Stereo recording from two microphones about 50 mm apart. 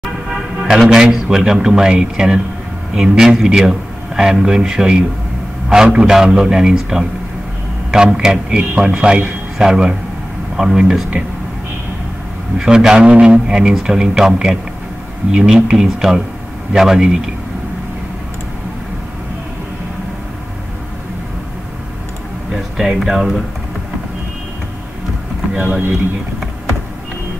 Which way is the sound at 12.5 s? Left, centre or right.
Centre.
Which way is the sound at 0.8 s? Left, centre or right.
Centre.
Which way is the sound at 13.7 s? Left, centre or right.
Centre.